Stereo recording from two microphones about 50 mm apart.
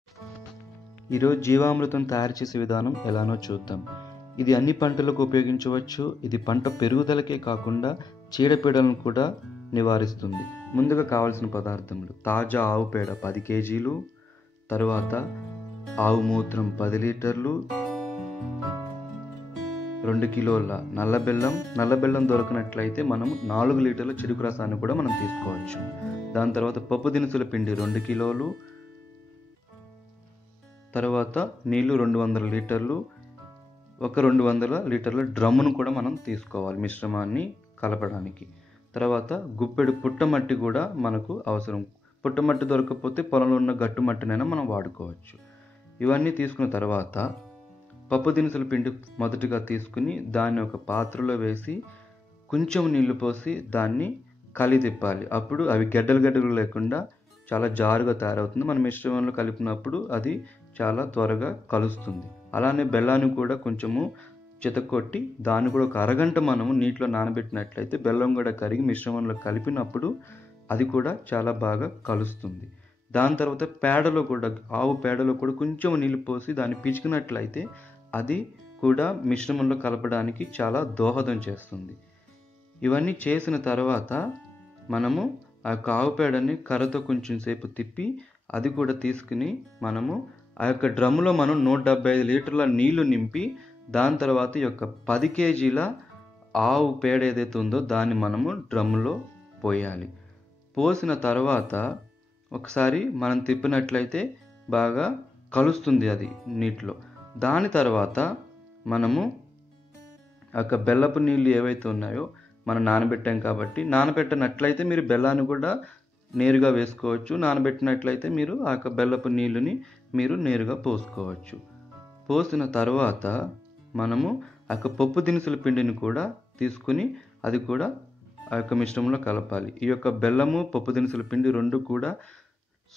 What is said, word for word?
ఈరోజు జీవామృతం తయారు చేసే విధానం ఎలానో చూద్దాం. ఇది అన్ని పంటలకు ఉపయోగించవచ్చు. ఇది పంట పెరుగుదలకే కాకుండా చీడపీడలను కూడా నివారిస్తుంది. ముందుగా కావాల్సిన పదార్థములు: తాజా ఆవు పేడ పది కేజీలు, తరువాత ఆవు మూత్రం పది లీటర్లు, రెండు కిలోల నల్ల బెల్లం. నల్ల బెల్లం దొరకనట్లయితే మనం నాలుగు లీటర్ల చెరుకు రసాన్ని కూడా మనం తీసుకోవచ్చు. దాని తర్వాత పప్పు దినుసుల పిండి రెండు కిలోలు, తర్వాత నీళ్లు రెండు వందల లీటర్లు, ఒక రెండు వందల లీటర్ల డ్రమ్మును కూడా మనం తీసుకోవాలి మిశ్రమాన్ని కలపడానికి. తర్వాత గుప్పెడు పుట్టమట్టి కూడా మనకు అవసరం. పుట్టమట్టి దొరకకపోతే పొలంలో ఉన్న గట్టు మట్టినైనా మనం వాడుకోవచ్చు. ఇవన్నీ తీసుకున్న తర్వాత పప్పు దినుసుల పిండి మొదటిగా తీసుకుని దాన్ని ఒక పాత్రలో వేసి కొంచెం నీళ్లు పోసి దాన్ని కలి తిప్పాలి. అప్పుడు అవి గడ్డలు గడ్డలు లేకుండా చాలా జారుగా తయారవుతుంది. మన మిశ్రమంలో కలిపినప్పుడు అది చాలా త్వరగా కలుస్తుంది. అలానే బెల్లాన్ని కూడా కొంచెము చితకొట్టి దాన్ని కూడా ఒక అరగంట మనము నీటిలో నానబెట్టినట్లయితే బెల్లం కూడా కరిగి మిశ్రమంలో కలిపినప్పుడు అది కూడా చాలా బాగా కలుస్తుంది. దాని తర్వాత పేడలో కూడా ఆవు పేడలో కూడా కొంచెం నీళ్ళు పోసి దాన్ని పిచికినట్లయితే అది కూడా మిశ్రమంలో కలపడానికి చాలా దోహదం చేస్తుంది. ఇవన్నీ చేసిన తర్వాత మనము ఆ యొక్క ఆవు పేడని కర్రతో కొంచెం సేపు తిప్పి అది కూడా తీసుకుని మనము ఆ యొక్క డ్రమ్ములో మనం నూట డెబ్బై ఐదు లీటర్ల నీళ్లు నింపి దాని తర్వాత ఈ యొక్క పది కేజీల ఆవు పేడ ఏదైతే ఉందో దాన్ని మనము డ్రమ్ములో పోయాలి. పోసిన తర్వాత ఒకసారి మనం తిప్పినట్లయితే బాగా కలుస్తుంది అది నీటిలో. దాని తర్వాత మనము ఆ యొక్క బెల్లపు నీళ్ళు ఏవైతే ఉన్నాయో మనం నానబెట్టాం కాబట్టి, నానబెట్టినట్లయితే మీరు బెల్లాన్ని కూడా నేరుగా వేసుకోవచ్చు. నానబెట్టినట్లయితే మీరు ఆ యొక్క బెల్లపు నీళ్ళని మీరు నేరుగా పోసుకోవచ్చు. పోసిన తర్వాత మనము ఆ యొక్క పప్పు దినుసుల పిండిని కూడా తీసుకుని అది కూడా ఆ యొక్క మిశ్రమంలో కలపాలి. ఈ యొక్క బెల్లము పప్పు దినుసుల పిండి రెండు కూడా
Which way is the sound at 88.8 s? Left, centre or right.
Left.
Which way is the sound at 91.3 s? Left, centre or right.
Centre.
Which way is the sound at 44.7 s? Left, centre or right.
Left.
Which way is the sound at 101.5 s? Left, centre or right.
Left.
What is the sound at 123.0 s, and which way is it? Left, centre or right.
Speech, left.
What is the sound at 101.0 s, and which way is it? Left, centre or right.
Speech, left.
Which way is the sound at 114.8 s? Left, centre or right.
Left.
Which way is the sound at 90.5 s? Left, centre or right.
Left.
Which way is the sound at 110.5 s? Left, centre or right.
Left.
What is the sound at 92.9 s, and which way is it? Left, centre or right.
Speech, centre.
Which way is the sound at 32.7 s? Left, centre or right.
Left.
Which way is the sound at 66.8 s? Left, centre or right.
Left.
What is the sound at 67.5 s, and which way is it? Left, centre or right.
Speech, left.